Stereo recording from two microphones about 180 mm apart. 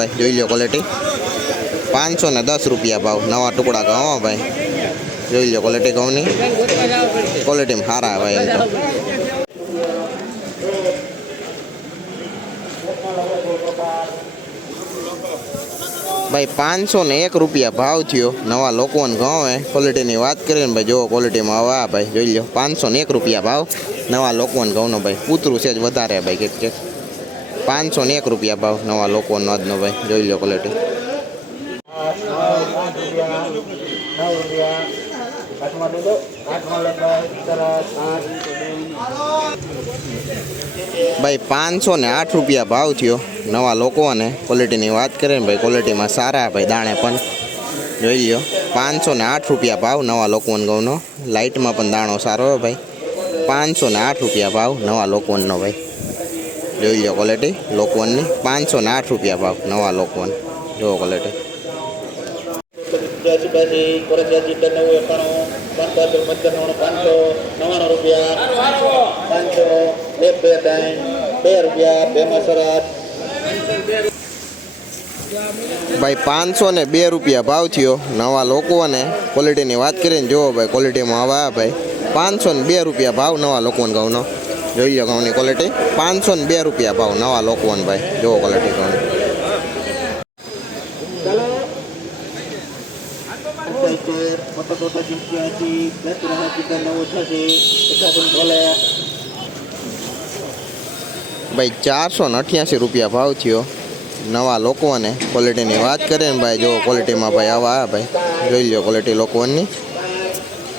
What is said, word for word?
જોઈ low quality પાંચસો ને દસ રૂપિયા ભાવ નવા ટુકડા ઘઉં હો ભાઈ જોઈ લો ક્વોલિટી ઘઉંની ક્વોલિટીમાં સારા ભાઈ એમ તો ભાઈ પાંચસો ને એક રૂપિયા ભાવ થયો નવા લોકોને ઘઉં હે ક્વોલિટીની વાત કરીએ ને ભાઈ જો ક્વોલિટીમાં હવે આ ભાઈ જોઈ લો પાંચસો ને એક રૂપિયા ભાવ નવા લોકોને ઘઉંનો ભાઈ પૂતરું છે જ વધારે ભાઈ કે કે પાંચસો ને એક રૂપિયા ભાવ નવા લોકોનો આજનો ભાઈ જોઈ લો ક્વોલિટી ભાઈ પાંચસો ને આઠ રૂપિયા ભાવ થયો નવા લોકોને ક્વોલિટીની વાત કરીએ ને ભાઈ ક્વોલિટીમાં સારા ભાઈ દાણે પણ જોઈ લો પાંચસો ને આઠ રૂપિયા ભાવ નવા લોકોને ઘઉંનો લાઇટમાં પણ દાણો સારો હોય ભાઈ પાંચસો ને આઠ રૂપિયા ભાવ નવા લોકોનનો ભાઈ જોઈ લો ક્વોલિટી લોકોનની પાંચસો ને આઠ રૂપિયા ભાવ નવા લોકોન જો ક્વોલિટી ભાઈ પાંચસો ને બે રૂપિયા ભાવ થયો નવા લોકોને ક્વોલિટીની વાત કરીને જુઓ ભાઈ ક્વોલિટીમાં આવા ભાઈ પાંચસો ને બે રૂપિયા ભાવ નવા લોકોને ઘઉંનો જોઈ લો ઘઉંની ક્વોલિટી પાંચસો ને બે રૂપિયા ભાવ નવા લોકોને ભાઈ જુઓ ક્વોલિટી ઘઉંની ભાઈ ચારસો ને અઠ્યાસી રૂપિયા ભાવ થયો નવા લોકોને ક્વોલિટીની વાત કરીએ ને ભાઈ જો ક્વોલિટીમાં ભાઈ આવા ભાઈ જોઈ લો ક્વોલિટી લોકોની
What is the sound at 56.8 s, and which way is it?
Speech, centre (ahead or behind).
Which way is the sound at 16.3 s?
5° right (ahead or behind).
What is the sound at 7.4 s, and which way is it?
Speech, 5° left (ahead or behind).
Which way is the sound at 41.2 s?
Centre (ahead or behind).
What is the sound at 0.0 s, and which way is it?
Speech, 5° left (ahead or behind).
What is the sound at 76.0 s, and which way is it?
Speech, 5° right (ahead or behind).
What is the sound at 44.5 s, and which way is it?
Speech, centre (ahead or behind).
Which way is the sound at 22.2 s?
10° right (ahead or behind).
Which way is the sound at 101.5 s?
5° right (ahead or behind).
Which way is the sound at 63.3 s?
40° left (ahead or behind).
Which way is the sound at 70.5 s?
50° left (ahead or behind).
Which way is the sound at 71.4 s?
40° left (ahead or behind).